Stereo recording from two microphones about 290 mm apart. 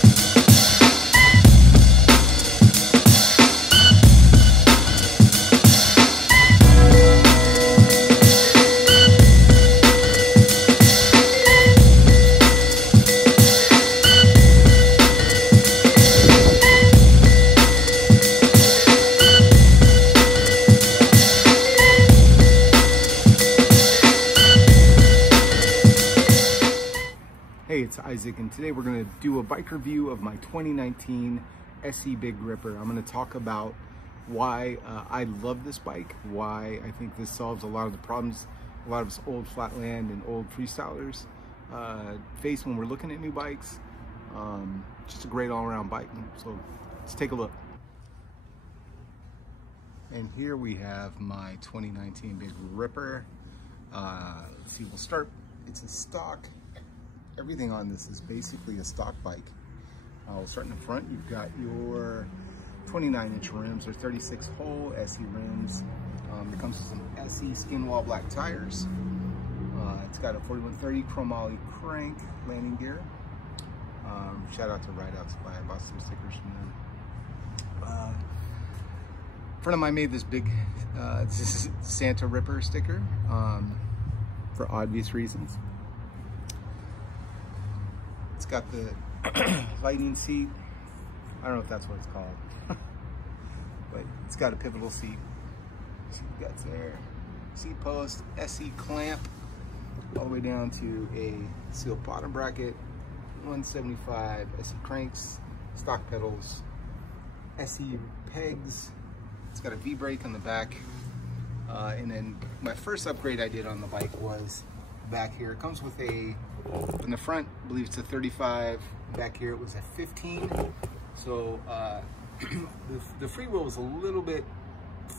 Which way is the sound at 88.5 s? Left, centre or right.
Centre.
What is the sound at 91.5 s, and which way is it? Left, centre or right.
Speech, centre.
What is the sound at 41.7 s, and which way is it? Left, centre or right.
Speech, centre.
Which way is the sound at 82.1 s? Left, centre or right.
Centre.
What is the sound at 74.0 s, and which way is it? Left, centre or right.
Speech, centre.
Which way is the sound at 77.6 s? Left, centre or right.
Centre.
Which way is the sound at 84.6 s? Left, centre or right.
Centre.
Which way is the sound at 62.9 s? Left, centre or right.
Centre.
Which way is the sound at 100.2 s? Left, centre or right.
Centre.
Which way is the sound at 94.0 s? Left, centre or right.
Centre.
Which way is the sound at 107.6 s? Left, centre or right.
Centre.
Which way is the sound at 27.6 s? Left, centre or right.
Centre.